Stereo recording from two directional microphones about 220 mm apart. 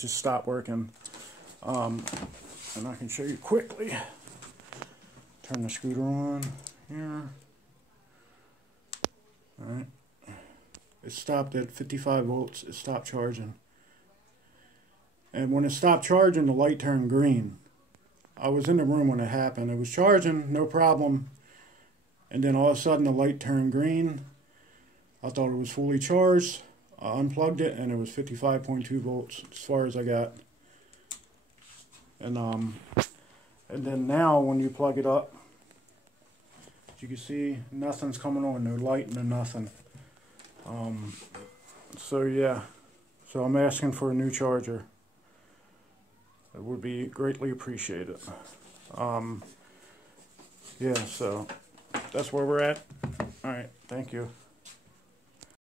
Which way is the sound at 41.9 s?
Centre (ahead or behind).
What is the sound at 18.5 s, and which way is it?
Speech, 35° right (ahead or behind).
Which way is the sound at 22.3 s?
35° right (ahead or behind).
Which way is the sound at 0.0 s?
15° right (ahead or behind).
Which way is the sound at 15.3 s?
40° right (ahead or behind).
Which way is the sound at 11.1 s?
40° right (ahead or behind).